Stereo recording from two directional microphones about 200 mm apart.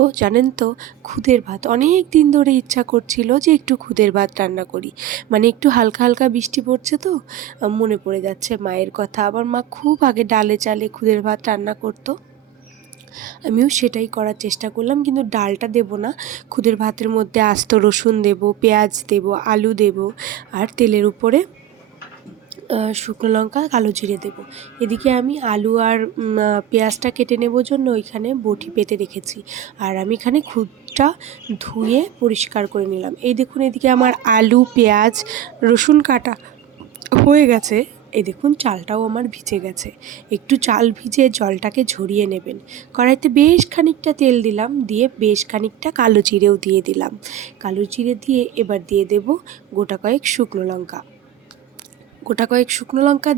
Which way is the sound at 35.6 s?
40° right (ahead or behind).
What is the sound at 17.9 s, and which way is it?
A woman's voice, 40° right (ahead or behind).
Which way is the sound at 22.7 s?
30° right (ahead or behind).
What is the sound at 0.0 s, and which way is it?
A woman's voice, 45° right (ahead or behind).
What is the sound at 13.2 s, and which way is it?
A woman's voice, 45° right (ahead or behind).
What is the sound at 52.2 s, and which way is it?
Speech, 40° right (ahead or behind).